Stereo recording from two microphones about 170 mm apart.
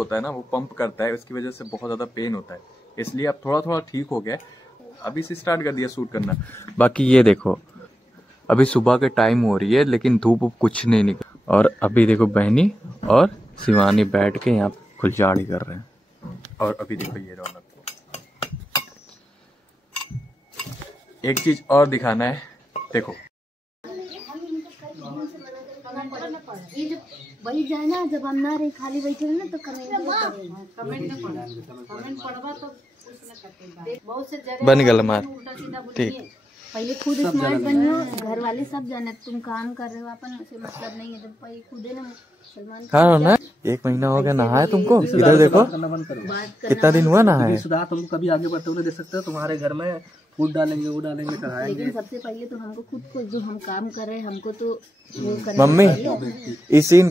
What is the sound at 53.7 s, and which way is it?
Speech, 50° left (ahead or behind).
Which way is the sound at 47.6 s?
40° left (ahead or behind).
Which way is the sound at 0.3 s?
20° left (ahead or behind).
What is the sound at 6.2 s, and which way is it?
Speech, 10° left (ahead or behind).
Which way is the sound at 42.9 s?
10° right (ahead or behind).